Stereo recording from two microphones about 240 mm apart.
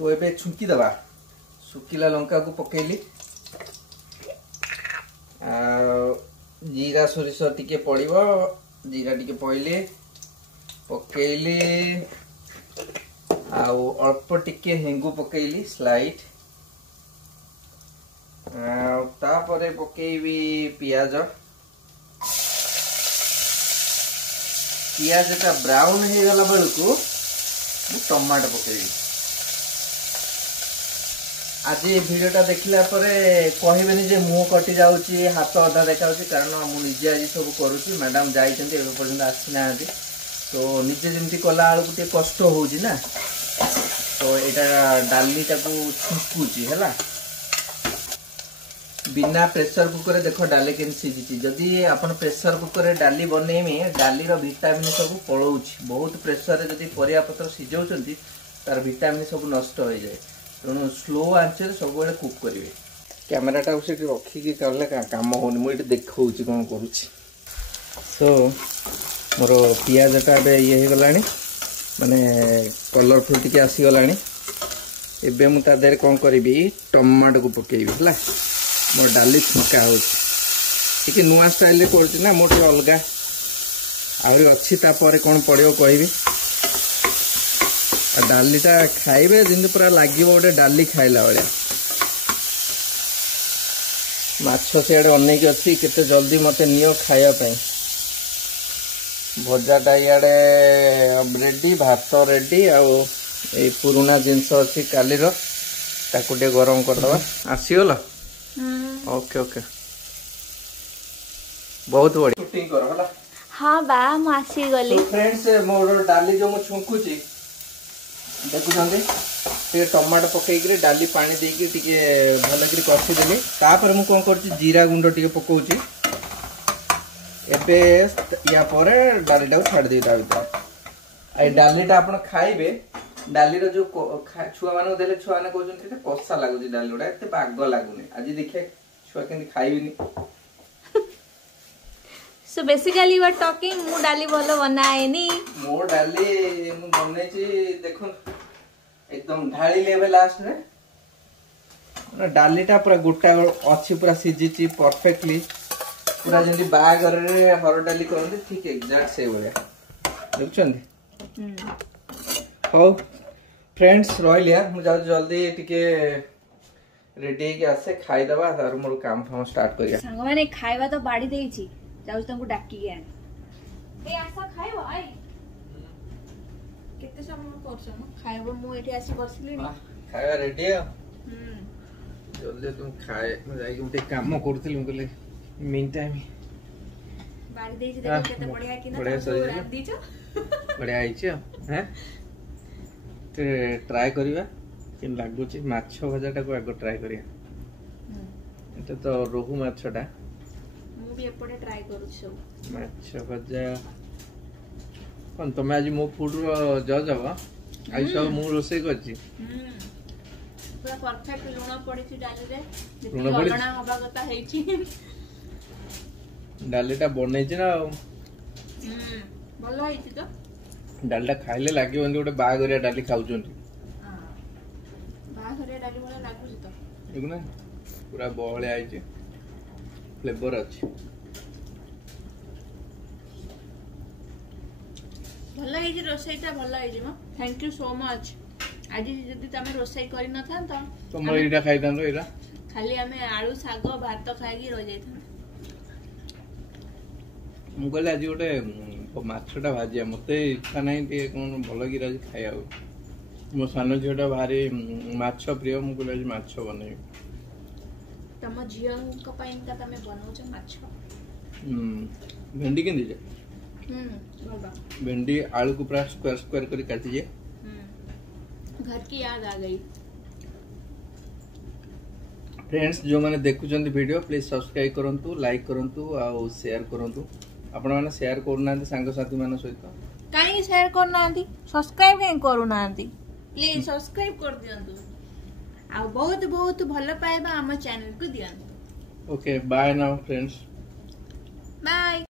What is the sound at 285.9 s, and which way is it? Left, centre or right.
A woman's voice, left.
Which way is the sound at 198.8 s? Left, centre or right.
Centre.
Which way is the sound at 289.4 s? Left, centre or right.
Centre.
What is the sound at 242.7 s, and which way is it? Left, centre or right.
A woman's voice, left.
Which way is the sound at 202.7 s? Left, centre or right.
Centre.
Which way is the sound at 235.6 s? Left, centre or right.
Left.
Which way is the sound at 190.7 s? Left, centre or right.
Centre.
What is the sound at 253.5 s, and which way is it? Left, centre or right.
Speech, centre.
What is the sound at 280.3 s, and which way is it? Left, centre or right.
A woman's voice, left.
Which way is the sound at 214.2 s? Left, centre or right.
Left.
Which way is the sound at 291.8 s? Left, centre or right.
Left.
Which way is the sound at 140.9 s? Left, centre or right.
Centre.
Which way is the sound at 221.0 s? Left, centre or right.
Centre.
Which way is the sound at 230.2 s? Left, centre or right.
Centre.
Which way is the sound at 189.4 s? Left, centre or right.
Left.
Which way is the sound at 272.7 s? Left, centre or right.
Centre.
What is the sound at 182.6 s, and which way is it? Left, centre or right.
Speech, centre.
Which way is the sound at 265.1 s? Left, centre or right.
Centre.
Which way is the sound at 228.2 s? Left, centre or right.
Centre.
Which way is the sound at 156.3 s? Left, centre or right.
Centre.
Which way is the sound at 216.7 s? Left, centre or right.
Centre.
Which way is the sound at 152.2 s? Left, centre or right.
Right.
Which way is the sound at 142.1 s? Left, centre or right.
Centre.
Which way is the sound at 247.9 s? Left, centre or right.
Centre.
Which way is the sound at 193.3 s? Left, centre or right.
Centre.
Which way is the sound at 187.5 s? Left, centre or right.
Left.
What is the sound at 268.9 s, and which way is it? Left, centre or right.
A woman's voice, left.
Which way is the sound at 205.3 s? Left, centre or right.
Centre.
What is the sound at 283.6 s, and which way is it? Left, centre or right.
A woman's voice, left.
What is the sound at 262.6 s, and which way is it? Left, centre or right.
Speech, centre.